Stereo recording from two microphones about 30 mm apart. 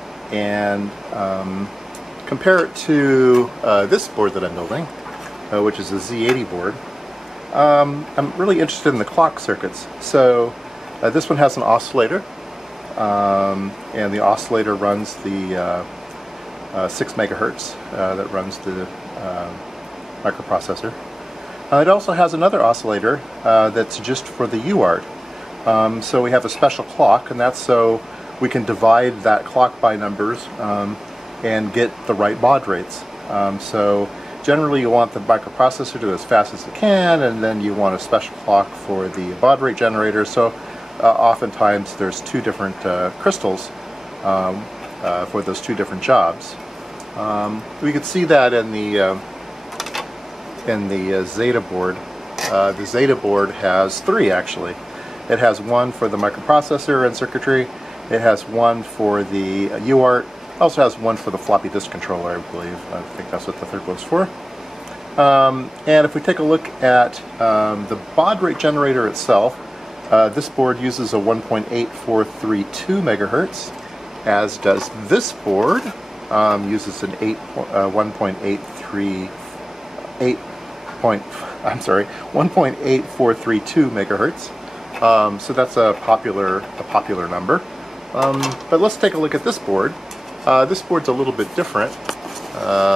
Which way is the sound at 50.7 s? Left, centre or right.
Centre.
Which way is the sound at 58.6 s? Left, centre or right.
Centre.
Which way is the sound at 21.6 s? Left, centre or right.
Centre.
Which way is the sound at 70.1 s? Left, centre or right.
Centre.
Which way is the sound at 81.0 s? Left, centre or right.
Centre.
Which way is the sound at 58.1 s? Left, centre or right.
Centre.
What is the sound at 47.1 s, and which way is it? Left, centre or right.
Speech, centre.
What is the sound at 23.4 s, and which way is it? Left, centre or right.
Speech, centre.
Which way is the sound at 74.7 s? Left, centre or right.
Centre.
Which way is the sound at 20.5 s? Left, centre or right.
Centre.